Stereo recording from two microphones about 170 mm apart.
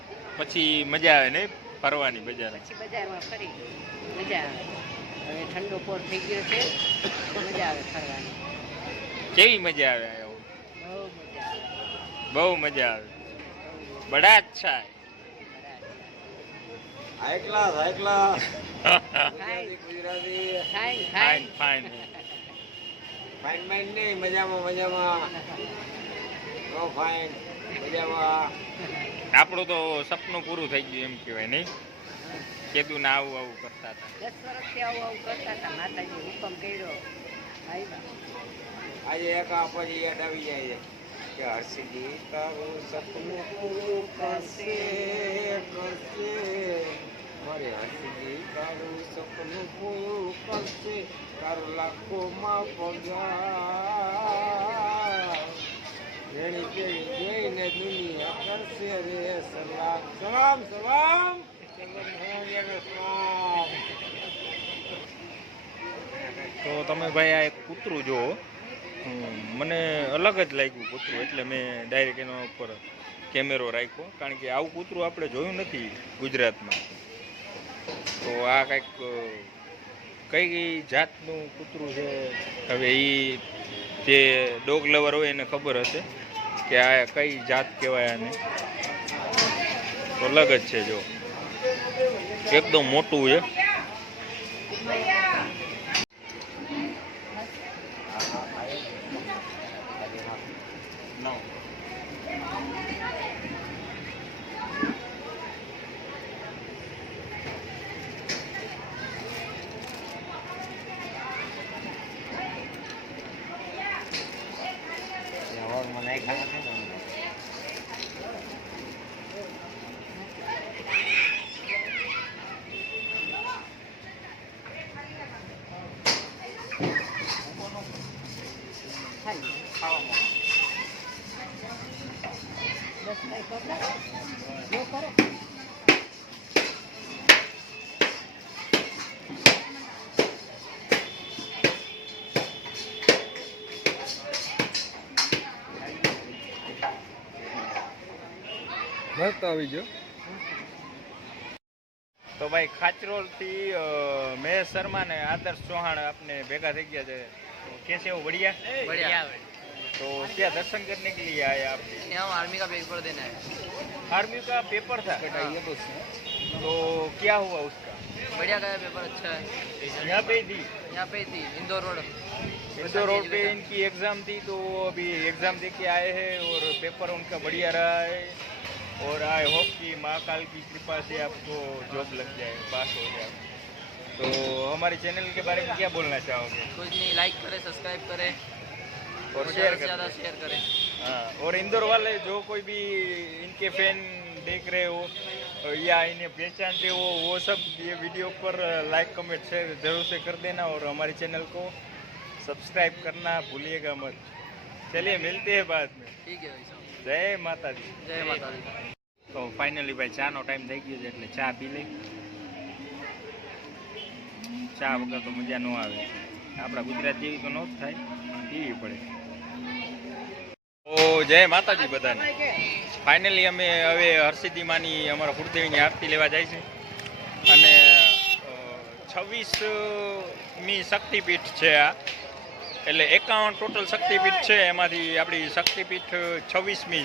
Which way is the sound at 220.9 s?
Centre (ahead or behind).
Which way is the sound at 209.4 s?
5° right (ahead or behind).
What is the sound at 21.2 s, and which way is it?
A man's voice, 25° left (ahead or behind).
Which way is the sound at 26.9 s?
30° right (ahead or behind).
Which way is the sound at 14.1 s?
25° left (ahead or behind).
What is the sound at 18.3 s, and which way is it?
Speech, 25° left (ahead or behind).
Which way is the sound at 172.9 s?
15° right (ahead or behind).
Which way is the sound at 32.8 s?
20° left (ahead or behind).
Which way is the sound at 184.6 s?
15° right (ahead or behind).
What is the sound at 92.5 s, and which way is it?
Speech, 5° left (ahead or behind).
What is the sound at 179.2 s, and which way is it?
Speech, 10° right (ahead or behind).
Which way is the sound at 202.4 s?
15° right (ahead or behind).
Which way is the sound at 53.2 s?
30° right (ahead or behind).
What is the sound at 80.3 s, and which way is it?
Speech, centre (ahead or behind).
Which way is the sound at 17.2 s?
25° right (ahead or behind).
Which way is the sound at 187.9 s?
15° left (ahead or behind).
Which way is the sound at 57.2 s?
30° right (ahead or behind).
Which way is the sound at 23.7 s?
25° right (ahead or behind).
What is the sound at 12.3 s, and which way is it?
A man's voice, 25° left (ahead or behind).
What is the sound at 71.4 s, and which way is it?
Speech, 5° right (ahead or behind).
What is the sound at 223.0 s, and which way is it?
Speech, centre (ahead or behind).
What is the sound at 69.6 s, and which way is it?
Speech, 5° right (ahead or behind).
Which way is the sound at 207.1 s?
15° right (ahead or behind).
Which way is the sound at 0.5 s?
30° left (ahead or behind).